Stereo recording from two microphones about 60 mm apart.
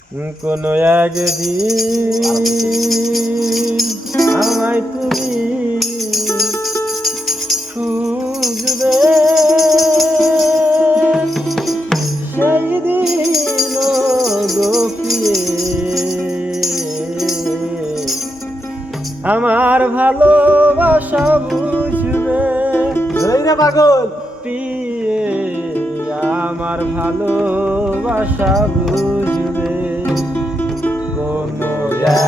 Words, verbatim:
কোনো একদিন আমায় তুমি খুঁজবে, সেই দিন গো প্রিয়ে আমার ভালোবাসা বুঝবে। রে পাগল প্রিয়ে আমার ভালোবাসা বুঝবে। কোনো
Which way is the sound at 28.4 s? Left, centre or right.
Centre.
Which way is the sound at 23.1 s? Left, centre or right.
Left.